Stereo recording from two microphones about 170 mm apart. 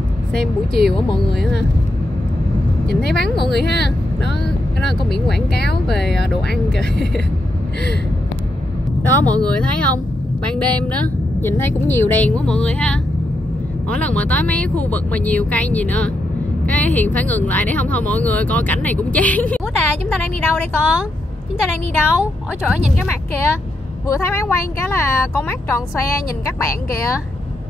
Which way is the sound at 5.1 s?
70° left (ahead or behind).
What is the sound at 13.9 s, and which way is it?
Speech, 5° left (ahead or behind).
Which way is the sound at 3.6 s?
75° left (ahead or behind).